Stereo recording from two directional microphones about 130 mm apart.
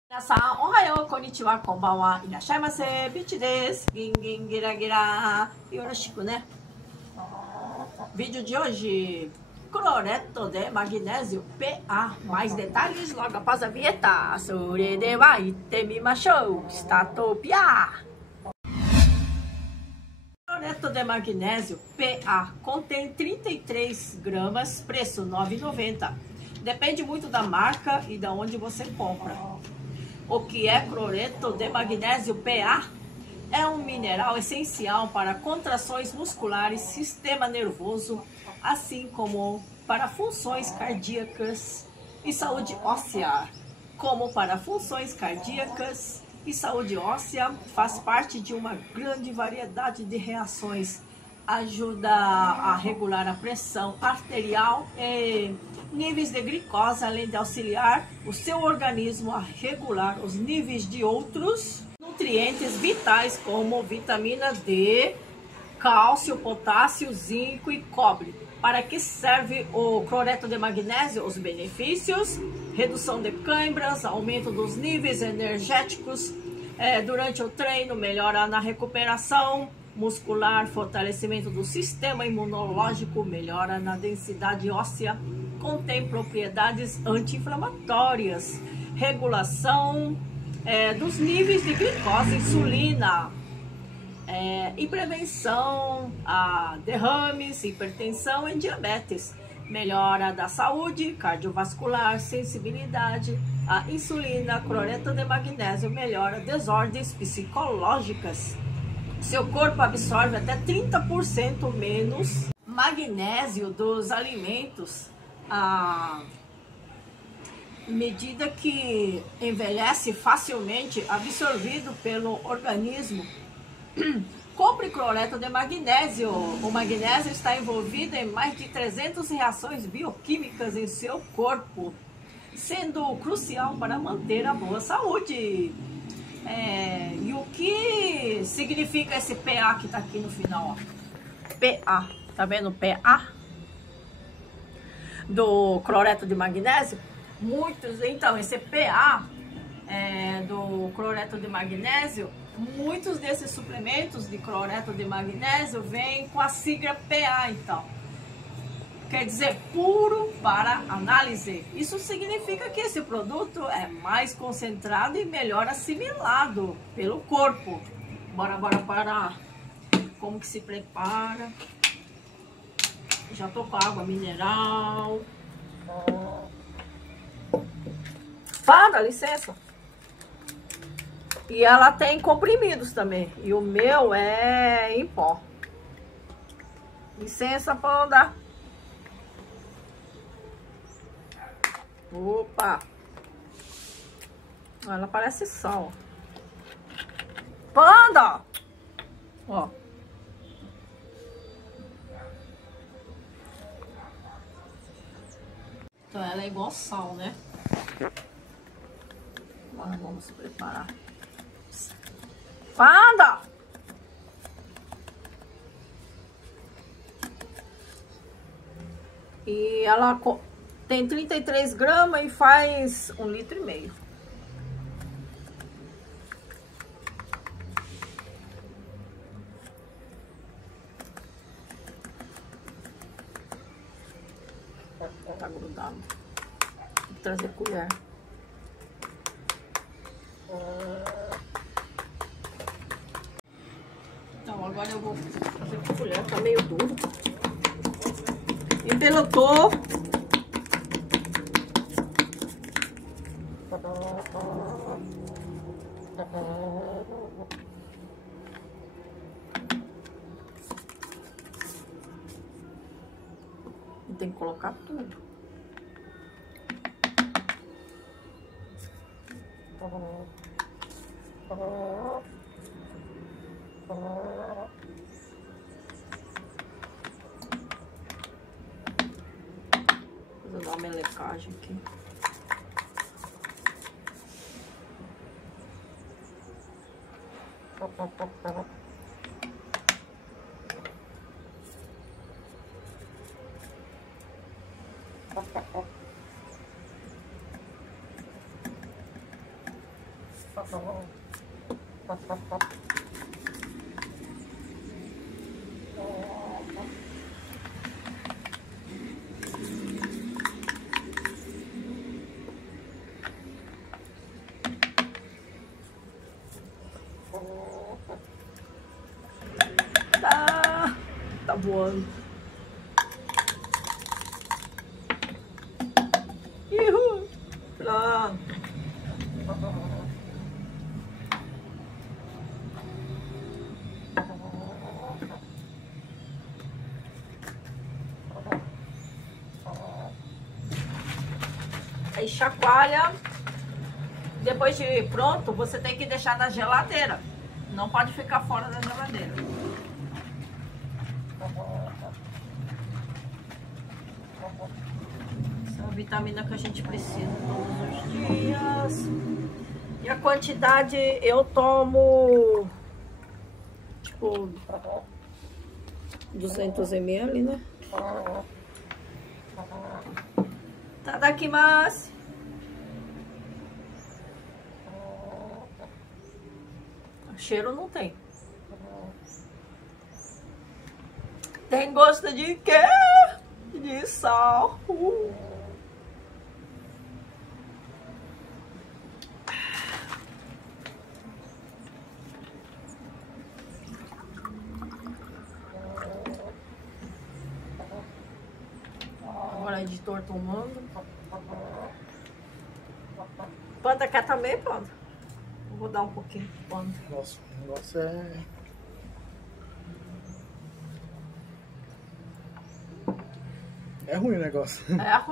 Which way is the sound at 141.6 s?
15° right (ahead or behind).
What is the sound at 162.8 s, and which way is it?
A woman's voice, 10° right (ahead or behind).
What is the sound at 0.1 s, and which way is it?
Speech, 20° right (ahead or behind).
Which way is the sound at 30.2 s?
15° right (ahead or behind).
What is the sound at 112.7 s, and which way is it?
Speech, 20° right (ahead or behind).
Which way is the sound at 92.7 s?
15° right (ahead or behind).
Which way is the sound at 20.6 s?
20° right (ahead or behind).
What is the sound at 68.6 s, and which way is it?
A woman's voice, 15° right (ahead or behind).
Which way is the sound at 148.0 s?
20° right (ahead or behind).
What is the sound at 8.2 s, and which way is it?
Speech, 15° right (ahead or behind).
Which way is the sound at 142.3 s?
5° right (ahead or behind).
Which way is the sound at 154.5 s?
20° right (ahead or behind).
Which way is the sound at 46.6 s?
10° right (ahead or behind).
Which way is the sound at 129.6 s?
Centre (ahead or behind).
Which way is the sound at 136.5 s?
15° right (ahead or behind).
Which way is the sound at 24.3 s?
15° right (ahead or behind).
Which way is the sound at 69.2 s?
15° right (ahead or behind).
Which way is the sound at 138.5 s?
10° right (ahead or behind).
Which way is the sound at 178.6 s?
20° right (ahead or behind).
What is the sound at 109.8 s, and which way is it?
Speech, 10° right (ahead or behind).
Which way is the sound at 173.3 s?
15° right (ahead or behind).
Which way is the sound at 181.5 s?
20° right (ahead or behind).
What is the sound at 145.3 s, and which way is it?
Speech, centre (ahead or behind).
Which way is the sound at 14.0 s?
30° right (ahead or behind).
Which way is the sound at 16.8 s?
25° right (ahead or behind).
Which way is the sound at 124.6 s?
5° right (ahead or behind).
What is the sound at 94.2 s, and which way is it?
Speech, 15° right (ahead or behind).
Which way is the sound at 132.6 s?
10° right (ahead or behind).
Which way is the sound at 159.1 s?
10° right (ahead or behind).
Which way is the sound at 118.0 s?
10° right (ahead or behind).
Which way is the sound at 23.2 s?
20° right (ahead or behind).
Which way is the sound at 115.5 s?
10° right (ahead or behind).